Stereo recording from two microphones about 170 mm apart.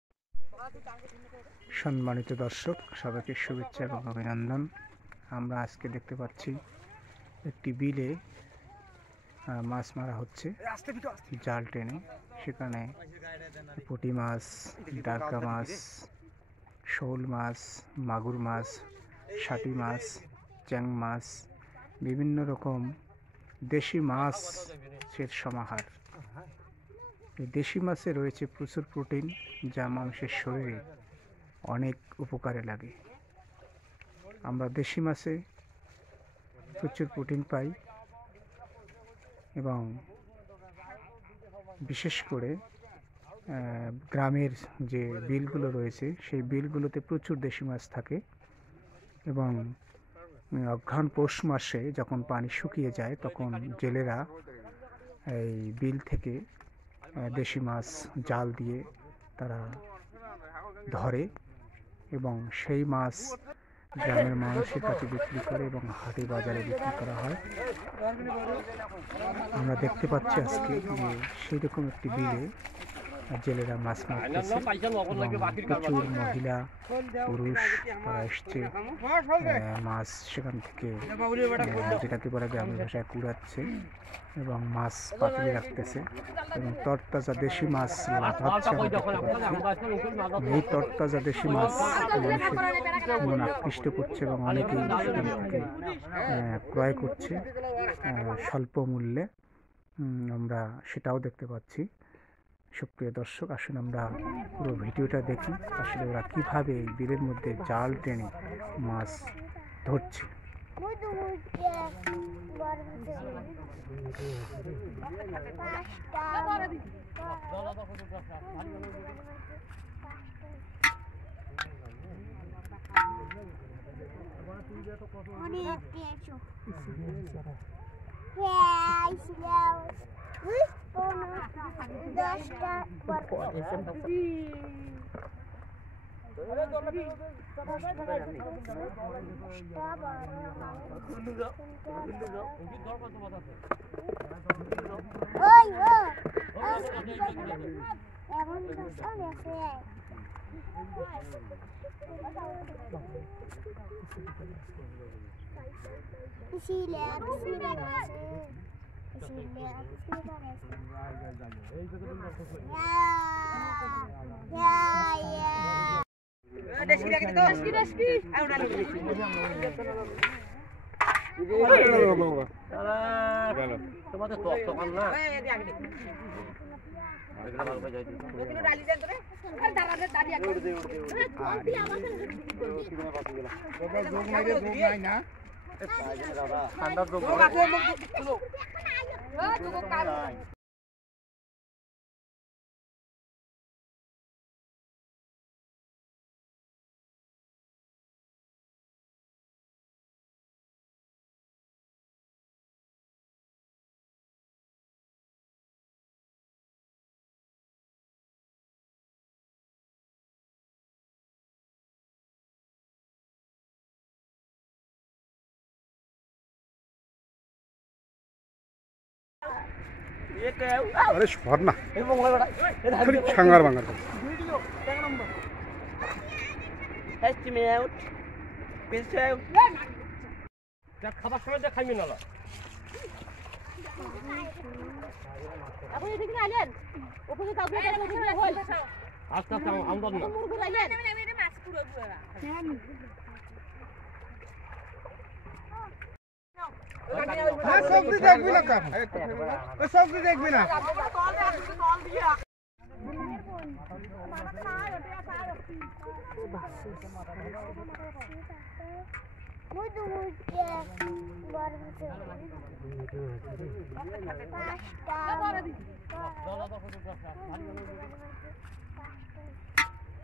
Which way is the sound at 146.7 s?
35° left (ahead or behind).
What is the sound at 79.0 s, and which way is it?
Speech, 90° right.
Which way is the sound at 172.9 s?
5° right (ahead or behind).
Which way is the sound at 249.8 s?
90° right.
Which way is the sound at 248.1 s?
90° right.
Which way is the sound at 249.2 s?
5° right (ahead or behind).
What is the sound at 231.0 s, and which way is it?
Speech, 55° left (ahead or behind).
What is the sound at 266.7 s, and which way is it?
Speech, 30° left (ahead or behind).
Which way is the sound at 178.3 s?
40° right (ahead or behind).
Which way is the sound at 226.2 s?
90° left.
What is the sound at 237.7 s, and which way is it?
Speech, 65° right (ahead or behind).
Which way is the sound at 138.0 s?
10° right (ahead or behind).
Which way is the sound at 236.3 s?
15° left (ahead or behind).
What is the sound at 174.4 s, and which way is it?
Speech, 15° right (ahead or behind).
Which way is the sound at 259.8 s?
35° right (ahead or behind).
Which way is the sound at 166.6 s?
70° right (ahead or behind).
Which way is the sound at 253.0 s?
5° right (ahead or behind).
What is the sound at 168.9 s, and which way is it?
Speech, 25° right (ahead or behind).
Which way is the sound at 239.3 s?
60° left (ahead or behind).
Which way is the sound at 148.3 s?
10° right (ahead or behind).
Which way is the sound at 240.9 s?
90° right.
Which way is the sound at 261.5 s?
15° right (ahead or behind).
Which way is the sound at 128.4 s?
35° right (ahead or behind).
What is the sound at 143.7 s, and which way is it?
Speech, 15° right (ahead or behind).